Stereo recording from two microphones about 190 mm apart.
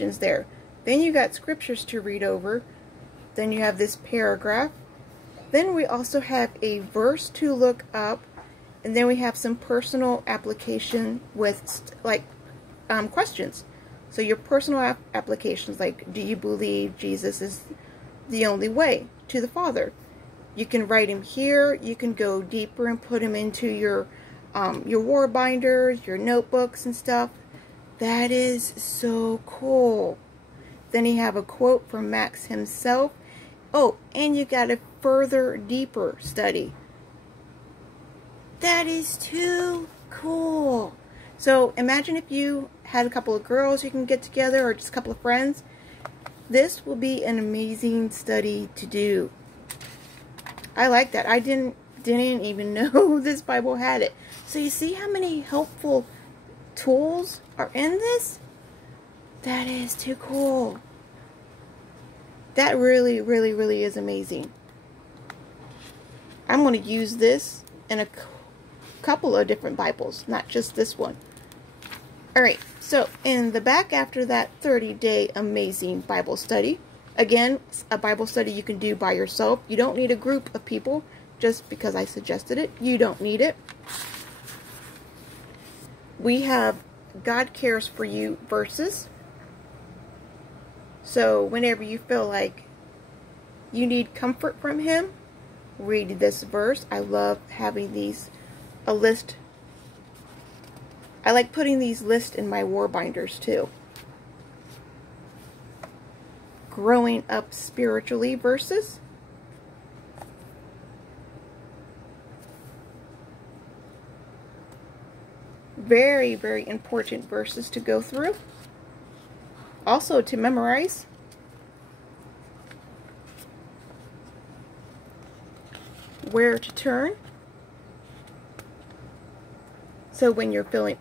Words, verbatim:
there. Then you got scriptures to read over. Then you have this paragraph. Then we also have a verse to look up. And then we have some personal application with like um, questions. So your personal ap applications, like, do you believe Jesus is the only way to the Father? You can write him here. You can go deeper and put him into your um, your war binders, your notebooks and stuff. That is so cool. Then you have a quote from Max himself. Oh, and you got a further, deeper study. That is too cool. So imagine if you had a couple of girls you can get together, or just a couple of friends. This will be an amazing study to do. I like that. I didn't didn't even know this Bible had it. So you see how many helpful tools are in this? That is too cool. That really, really, really is amazing. I'm going to use this in a couple of different Bibles, not just this one. Alright, so in the back, after that thirty day amazing Bible study, again, a Bible study you can do by yourself. You don't need a group of people just because I suggested it. You don't need it. We have God Cares For You verses. So whenever you feel like you need comfort from Him, read this verse. I love having these, a list. I like putting these lists in my war binders too. Growing up spiritually verses. Very, very important verses to go through. Also to memorize. Where to turn. So when you're feeling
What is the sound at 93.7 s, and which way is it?
Speech, 10° left (ahead or behind).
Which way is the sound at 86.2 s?
15° left (ahead or behind).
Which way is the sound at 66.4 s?
15° left (ahead or behind).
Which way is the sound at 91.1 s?
10° left (ahead or behind).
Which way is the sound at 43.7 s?
15° left (ahead or behind).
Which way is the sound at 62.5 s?
15° left (ahead or behind).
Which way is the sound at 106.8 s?
10° left (ahead or behind).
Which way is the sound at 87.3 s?
10° left (ahead or behind).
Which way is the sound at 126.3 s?
10° left (ahead or behind).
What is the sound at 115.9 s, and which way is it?
Speech, 10° left (ahead or behind).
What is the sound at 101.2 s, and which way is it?
Speech, 10° left (ahead or behind).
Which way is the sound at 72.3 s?
20° left (ahead or behind).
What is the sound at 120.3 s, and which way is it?
Speech, 10° left (ahead or behind).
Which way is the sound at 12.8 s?
10° left (ahead or behind).